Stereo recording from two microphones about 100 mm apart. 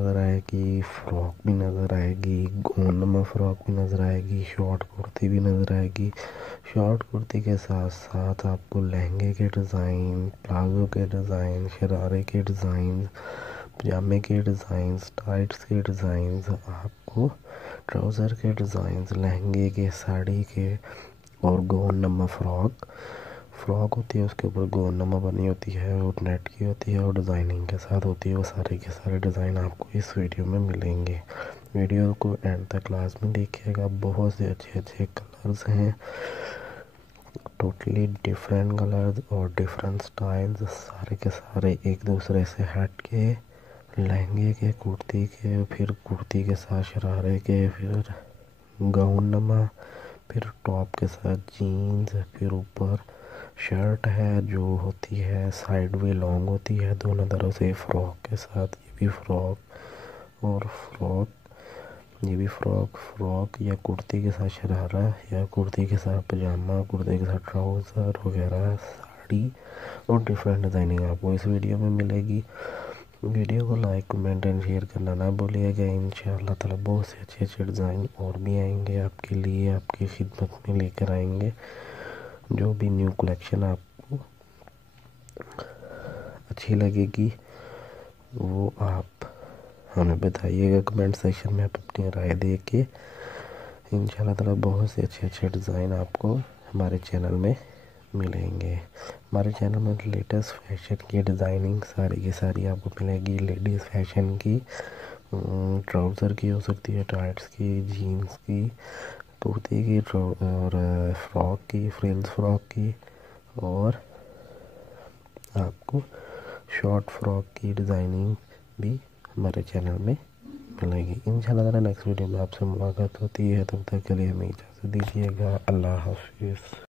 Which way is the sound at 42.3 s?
Centre (ahead or behind).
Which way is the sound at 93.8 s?
5° right (ahead or behind).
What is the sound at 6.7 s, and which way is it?
Speech, 5° right (ahead or behind).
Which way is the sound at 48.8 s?
20° right (ahead or behind).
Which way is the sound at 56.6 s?
5° right (ahead or behind).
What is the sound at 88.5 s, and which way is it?
Speech, 5° right (ahead or behind).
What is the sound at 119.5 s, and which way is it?
Speech, 10° right (ahead or behind).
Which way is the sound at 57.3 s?
Centre (ahead or behind).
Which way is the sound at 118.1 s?
20° right (ahead or behind).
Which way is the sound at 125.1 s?
15° left (ahead or behind).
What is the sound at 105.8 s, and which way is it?
Speech, 5° right (ahead or behind).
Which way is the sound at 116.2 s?
20° right (ahead or behind).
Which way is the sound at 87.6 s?
10° right (ahead or behind).